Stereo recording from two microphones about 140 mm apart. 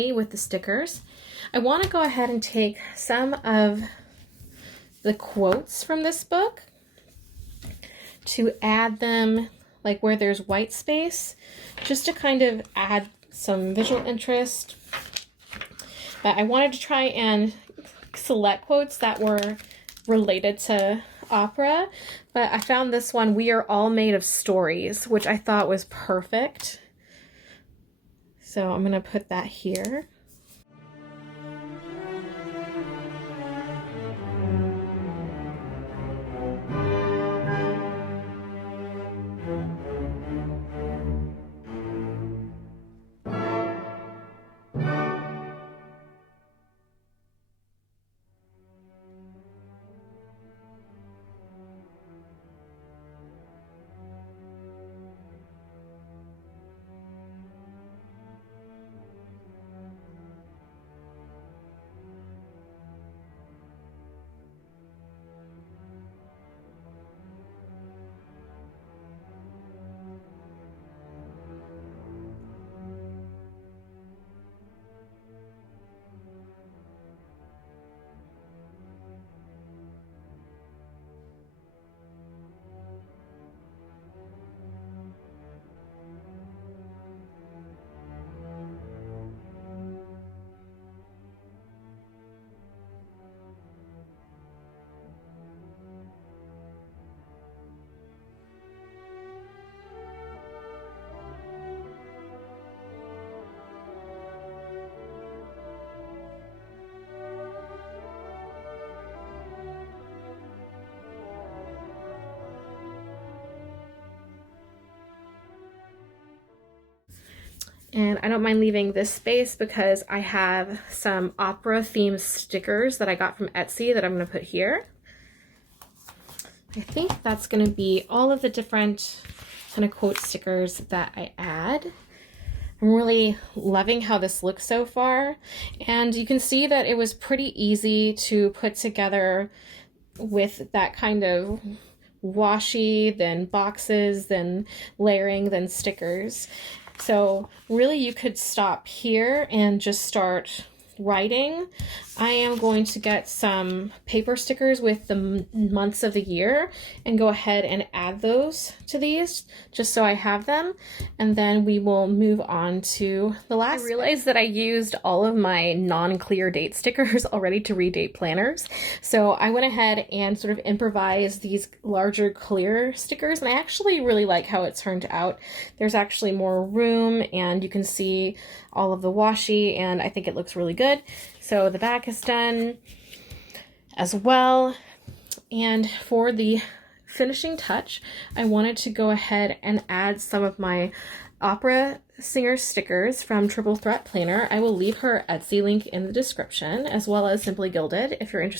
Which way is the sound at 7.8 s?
15° right (ahead or behind).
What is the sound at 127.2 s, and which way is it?
Speech, 35° right (ahead or behind).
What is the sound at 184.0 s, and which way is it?
Speech, centre (ahead or behind).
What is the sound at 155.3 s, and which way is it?
Speech, 20° right (ahead or behind).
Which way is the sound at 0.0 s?
20° right (ahead or behind).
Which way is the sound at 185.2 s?
35° right (ahead or behind).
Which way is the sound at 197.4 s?
25° right (ahead or behind).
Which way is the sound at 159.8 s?
25° right (ahead or behind).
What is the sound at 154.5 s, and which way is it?
Speech, 40° right (ahead or behind).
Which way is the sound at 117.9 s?
20° right (ahead or behind).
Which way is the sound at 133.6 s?
40° right (ahead or behind).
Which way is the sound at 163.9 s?
10° right (ahead or behind).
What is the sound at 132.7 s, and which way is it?
Speech, 25° right (ahead or behind).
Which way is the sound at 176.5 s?
20° right (ahead or behind).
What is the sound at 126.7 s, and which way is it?
Speech, 25° right (ahead or behind).